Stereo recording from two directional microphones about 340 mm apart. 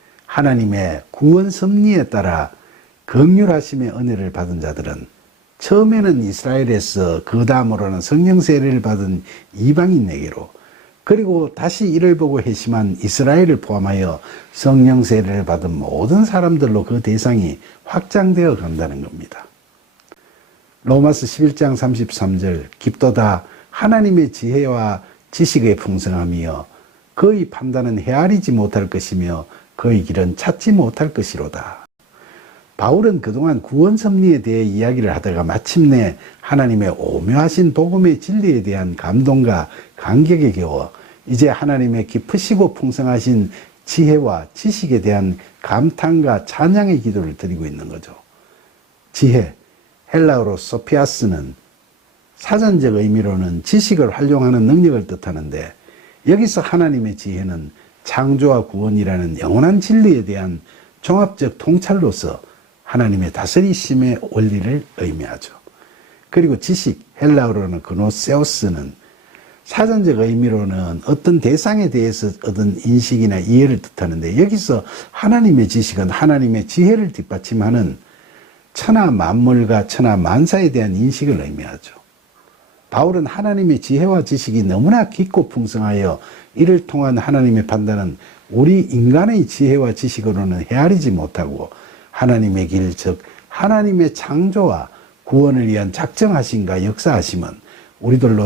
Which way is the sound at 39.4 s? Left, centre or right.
Centre.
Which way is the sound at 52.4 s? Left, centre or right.
Centre.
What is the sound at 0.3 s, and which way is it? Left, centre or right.
Speech, centre.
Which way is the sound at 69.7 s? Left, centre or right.
Centre.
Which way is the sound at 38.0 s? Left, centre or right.
Centre.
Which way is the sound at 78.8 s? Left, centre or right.
Centre.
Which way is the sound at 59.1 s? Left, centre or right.
Centre.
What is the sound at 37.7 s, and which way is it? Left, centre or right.
Speech, right.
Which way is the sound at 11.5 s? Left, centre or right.
Centre.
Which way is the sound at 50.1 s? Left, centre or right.
Centre.